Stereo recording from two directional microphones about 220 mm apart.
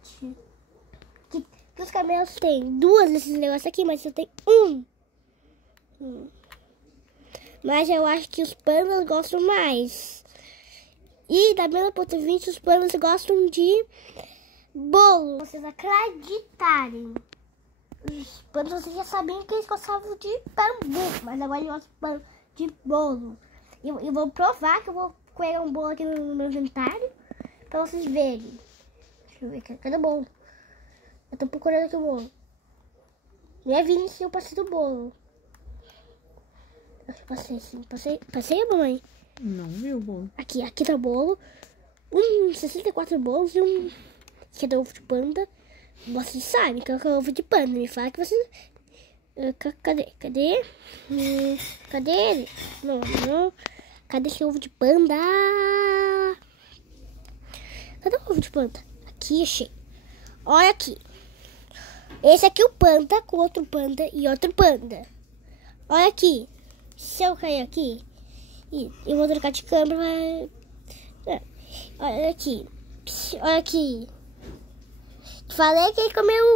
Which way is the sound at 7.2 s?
40° right (ahead or behind).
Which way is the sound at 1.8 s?
30° right (ahead or behind).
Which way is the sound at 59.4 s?
45° right (ahead or behind).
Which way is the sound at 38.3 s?
50° right (ahead or behind).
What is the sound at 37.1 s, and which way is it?
A child's voice, 35° right (ahead or behind).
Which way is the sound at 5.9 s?
35° right (ahead or behind).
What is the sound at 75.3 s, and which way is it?
A woman's voice, 20° right (ahead or behind).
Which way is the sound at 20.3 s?
15° right (ahead or behind).